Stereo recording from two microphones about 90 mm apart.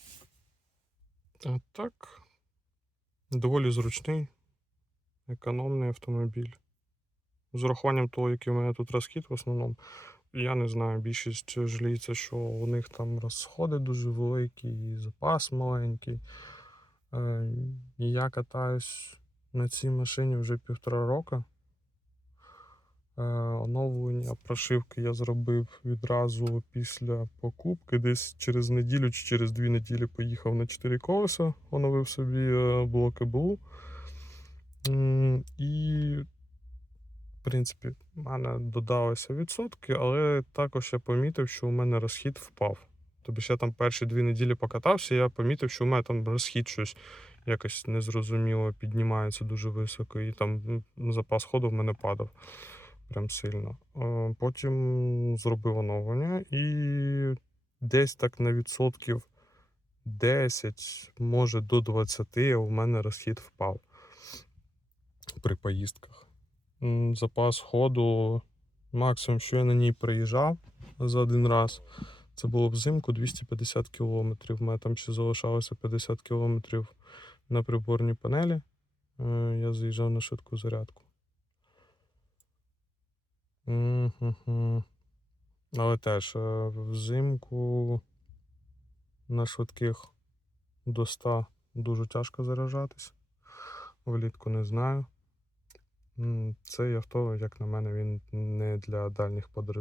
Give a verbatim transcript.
А так, доволі зручний, економний автомобіль. З урахуванням того, який у мене тут розхід в основному, я не знаю, більшість жаліється, що у них там розходи дуже великі, і запас маленький. І я катаюсь на цій машині вже півтора року. Оновлення прошивки я зробив відразу після покупки. Десь через неділю чи через дві неділі поїхав на чотири колеса, оновив собі блок ЕБУ. І, в принципі, в мене додалися відсотки, але також я помітив, що у мене розхід впав. Тобто я там перші дві неділі покатався, я помітив, що у мене там розхід щось якось незрозуміло піднімається дуже високо, і там запас ходу в мене падав прям сильно. Потім зробив оновлення і десь так на відсотків десять, може до двадцяти у мене розхід впав при поїздках. Запас ходу, максимум, що я на ній приїжджав за один раз, це було взимку двісті п'ятдесят кілометрів. У мене там ще залишалося п'ятдесят кілометрів на приборній панелі. Я заїжджав на швидку зарядку. Але теж взимку на швидких до ста дуже тяжко заряджатись. Влітку не знаю. Цей авто, як на мене, він не для дальніх подорожей.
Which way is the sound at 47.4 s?
15° left (ahead or behind).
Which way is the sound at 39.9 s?
25° left (ahead or behind).